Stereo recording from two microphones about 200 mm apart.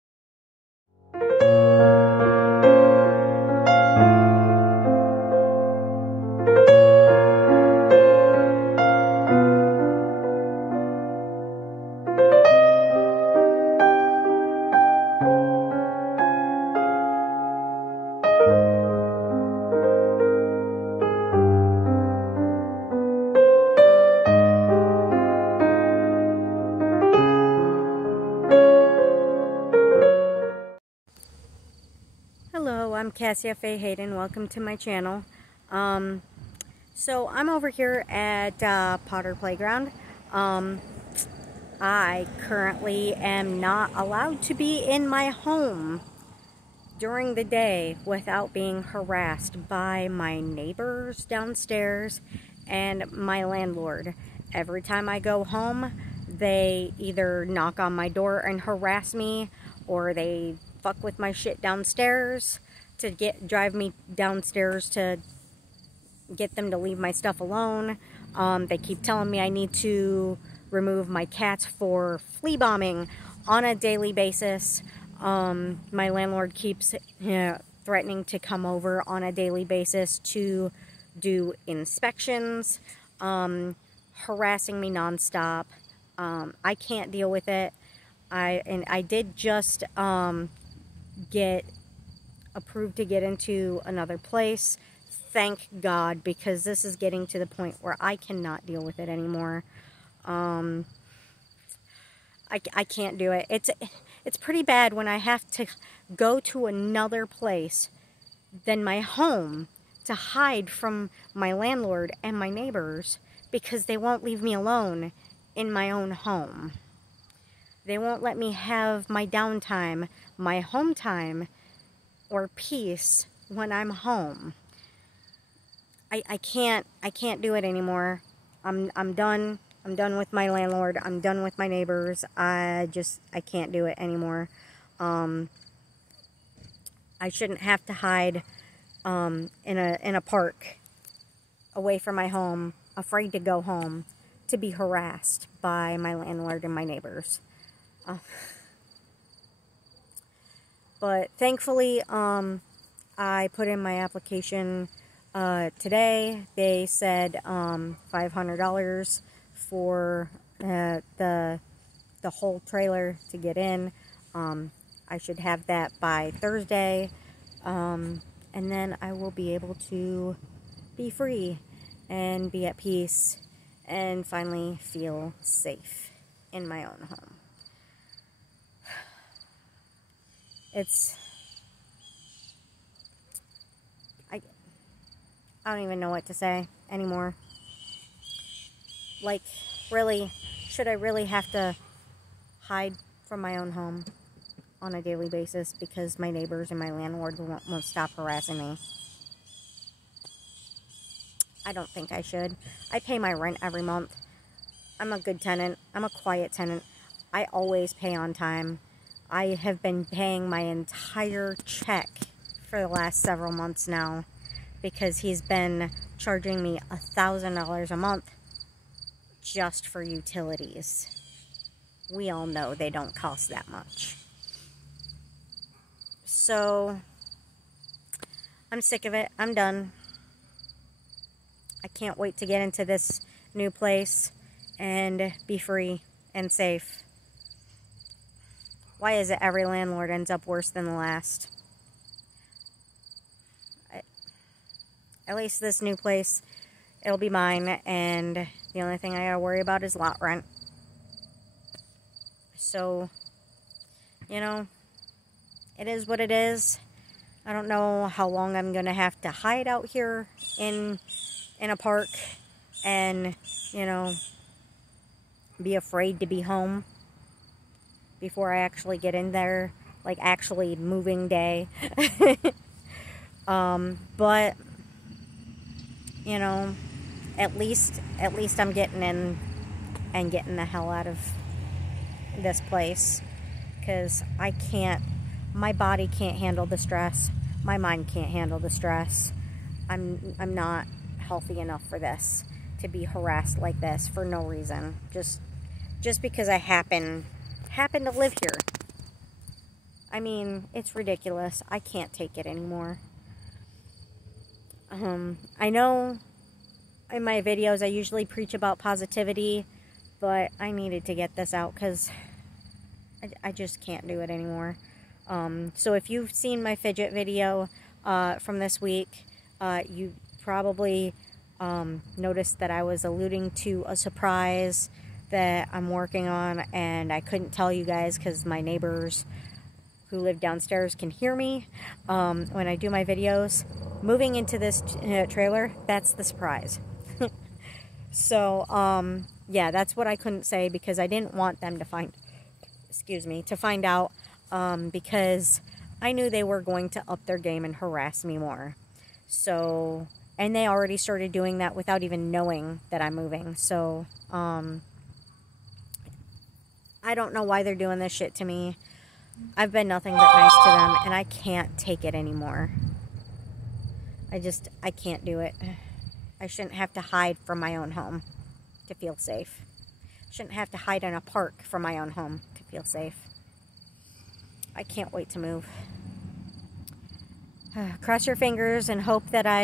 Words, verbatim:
Hello, I'm Cassia Faye Hayden. Welcome to my channel. Um, so I'm over here at uh, Potter Playground. Um, I currently am not allowed to be in my home during the day without being harassed by my neighbors downstairs and my landlord. Every time I go home, they either knock on my door and harass me, or they fuck with my shit downstairs to get drive me downstairs to get them to leave my stuff alone. Um, they keep telling me I need to remove my cats for flea bombing on a daily basis. Um, my landlord keeps you know, threatening to come over on a daily basis to do inspections, um, harassing me nonstop. Um, I can't deal with it. I and I did just um, get approved to get into another place. Thank God, because this is getting to the point where I cannot deal with it anymore. Um, I, I can't do it. It's it's pretty bad when I have to go to another place than my home to hide from my landlord and my neighbors because they won't leave me alone in my own home. They won't let me have my downtime, my home time, or peace when I'm home. I, I can't I can't do it anymore. I'm I'm done. I'm done with my landlord. I'm done with my neighbors. I just I can't do it anymore. Um, I shouldn't have to hide um, in a in a park away from my home, afraid to go home, to be harassed by my landlord and my neighbors. Uh, but thankfully, um, I put in my application uh, today. They said um, five hundred dollars for uh, the the whole trailer to get in. Um, I should have that by Thursday, um, and then I will be able to be free and be at peace and finally feel safe in my own home. It's, I, I don't even know what to say anymore. Like, really, should I really have to hide from my own home on a daily basis because my neighbors and my landlord won't, won't stop harassing me. I don't think I should. I pay my rent every month. I'm a good tenant. I'm a quiet tenant. I always pay on time. I have been paying my entire check for the last several months now because he's been charging me a thousand dollars a month just for utilities. We all know they don't cost that much. So, I'm sick of it. I'm done. I can't wait to get into this new place and be free and safe. Why is it every landlord ends up worse than the last? I, at least this new place, it'll be mine, and the only thing I gotta worry about is lot rent. So, you know, it is what it is. I don't know how long I'm gonna have to hide out here in in a park and, you know, be afraid to be home before I actually get in there, like actually moving day. um, but, you know, at least, at least I'm getting in and getting the hell out of this place, because I can't, my body can't handle the stress, my mind can't handle the stress. I'm, I'm not healthy enough for this, to be harassed like this for no reason, just, just because I happen, happen to live here. I mean, it's ridiculous. I can't take it anymore. Um, I know in my videos I usually preach about positivity, but I needed to get this out because I, I just can't do it anymore. Um, so if you've seen my fidget video uh, from this week, uh, you probably um, noticed that I was alluding to a surprise that I'm working on, and I couldn't tell you guys because my neighbors who live downstairs can hear me um, when I do my videos. Moving into this uh, trailer, that's the surprise. So, um, yeah, that's what I couldn't say because I didn't want them to find, excuse me, to find out um, because I knew they were going to up their game and harass me more. So, and they already started doing that without even knowing that I'm moving. So, um, I don't know why they're doing this shit to me. I've been nothing but nice to them, and I can't take it anymore. I just, I can't do it. I shouldn't have to hide from my own home to feel safe. Shouldn't have to hide in a park from my own home to feel safe. I can't wait to move. Cross your fingers and hope that I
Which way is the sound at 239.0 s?
5° left (ahead or behind).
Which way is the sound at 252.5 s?
5° left (ahead or behind).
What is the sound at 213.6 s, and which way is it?
Speech, centre (ahead or behind).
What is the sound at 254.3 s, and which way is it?
Cricket, 5° left (ahead or behind).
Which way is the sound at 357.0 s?
Centre (ahead or behind).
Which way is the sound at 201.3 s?
5° left (ahead or behind).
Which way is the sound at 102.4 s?
5° left (ahead or behind).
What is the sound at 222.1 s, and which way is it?
Speech, 5° left (ahead or behind).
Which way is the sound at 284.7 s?
5° left (ahead or behind).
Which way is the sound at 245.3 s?
5° left (ahead or behind).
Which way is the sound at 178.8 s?
5° left (ahead or behind).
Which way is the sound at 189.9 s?
5° left (ahead or behind).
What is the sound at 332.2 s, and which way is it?
Speech, 5° left (ahead or behind).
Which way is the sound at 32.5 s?
5° left (ahead or behind).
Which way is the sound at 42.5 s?
Centre (ahead or behind).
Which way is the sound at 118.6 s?
5° left (ahead or behind).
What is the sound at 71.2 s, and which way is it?
Speech, 5° left (ahead or behind).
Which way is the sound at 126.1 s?
5° left (ahead or behind).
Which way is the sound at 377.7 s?
5° left (ahead or behind).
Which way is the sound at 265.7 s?
5° left (ahead or behind).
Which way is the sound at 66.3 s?
5° left (ahead or behind).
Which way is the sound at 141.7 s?
5° left (ahead or behind).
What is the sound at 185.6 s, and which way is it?
Speech, 10° left (ahead or behind).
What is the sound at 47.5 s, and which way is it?
Speech, 5° left (ahead or behind).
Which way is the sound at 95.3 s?
5° left (ahead or behind).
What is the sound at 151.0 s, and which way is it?
Cricket, 10° left (ahead or behind).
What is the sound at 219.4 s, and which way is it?
Speech, 5° left (ahead or behind).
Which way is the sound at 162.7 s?
10° left (ahead or behind).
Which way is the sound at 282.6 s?
5° left (ahead or behind).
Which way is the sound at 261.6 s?
5° left (ahead or behind).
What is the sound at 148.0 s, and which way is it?
Speech, 10° left (ahead or behind).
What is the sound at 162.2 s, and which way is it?
Speech, 5° left (ahead or behind).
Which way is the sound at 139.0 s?
5° left (ahead or behind).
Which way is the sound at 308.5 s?
5° left (ahead or behind).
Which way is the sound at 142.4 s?
5° left (ahead or behind).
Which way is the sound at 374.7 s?
5° left (ahead or behind).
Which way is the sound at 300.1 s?
5° left (ahead or behind).